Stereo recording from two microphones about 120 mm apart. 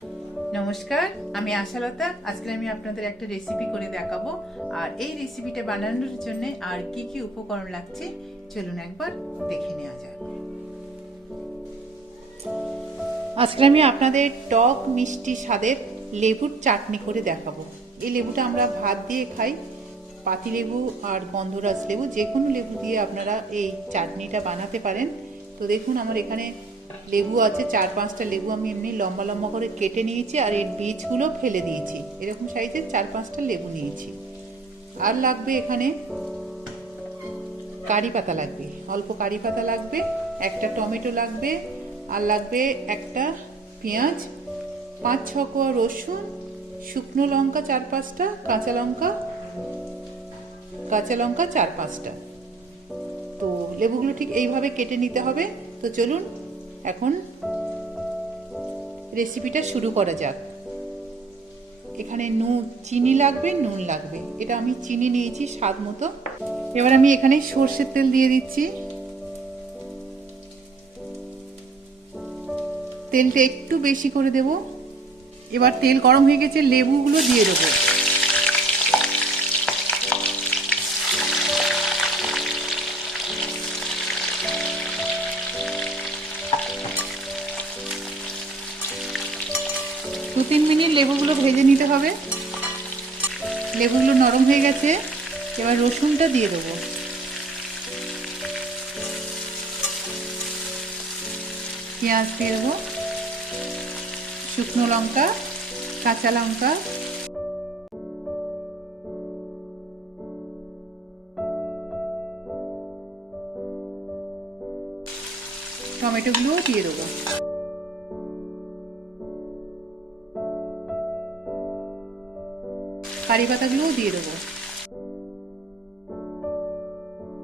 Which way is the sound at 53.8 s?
90° right.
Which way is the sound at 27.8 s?
90° right.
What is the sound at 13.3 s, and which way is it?
A woman's voice, 50° right (ahead or behind).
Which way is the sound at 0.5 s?
Centre (ahead or behind).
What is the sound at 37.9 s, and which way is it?
A woman's voice, 90° right.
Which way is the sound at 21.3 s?
85° right.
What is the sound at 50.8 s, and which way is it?
A woman's voice, 90° right.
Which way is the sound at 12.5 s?
Centre (ahead or behind).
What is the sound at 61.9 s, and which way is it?
A woman's voice, 90° right.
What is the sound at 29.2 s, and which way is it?
A woman's voice, 85° right.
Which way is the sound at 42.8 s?
90° right.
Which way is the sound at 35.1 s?
90° right.